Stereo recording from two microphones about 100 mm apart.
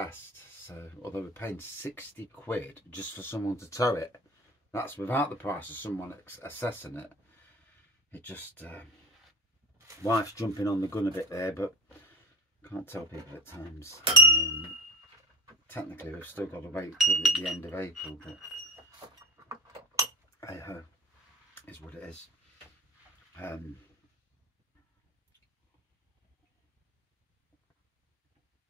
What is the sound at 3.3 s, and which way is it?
Speech, 30° left (ahead or behind).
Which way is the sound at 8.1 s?
15° left (ahead or behind).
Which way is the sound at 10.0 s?
35° left (ahead or behind).